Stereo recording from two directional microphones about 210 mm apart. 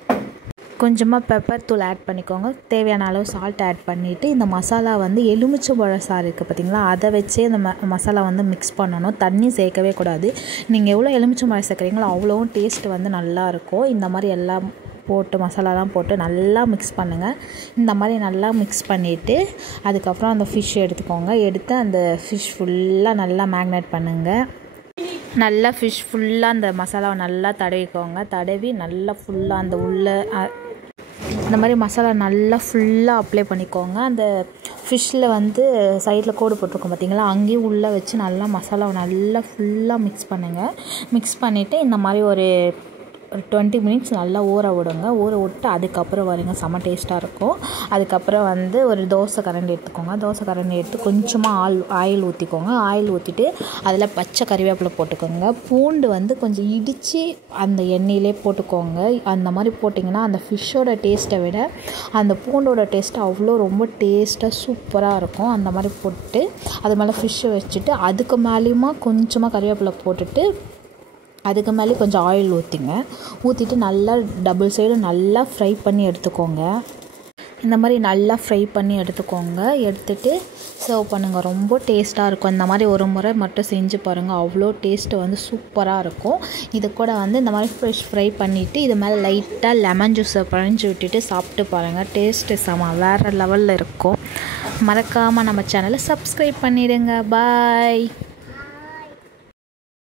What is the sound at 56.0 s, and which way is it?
A woman's voice, 25° right (ahead or behind).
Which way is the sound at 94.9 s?
40° right (ahead or behind).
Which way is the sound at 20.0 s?
25° right (ahead or behind).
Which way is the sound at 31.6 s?
30° right (ahead or behind).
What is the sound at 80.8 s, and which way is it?
Speech, 20° right (ahead or behind).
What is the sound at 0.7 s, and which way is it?
Speech, 35° right (ahead or behind).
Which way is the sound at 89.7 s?
35° right (ahead or behind).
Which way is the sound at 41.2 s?
20° right (ahead or behind).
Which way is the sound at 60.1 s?
20° right (ahead or behind).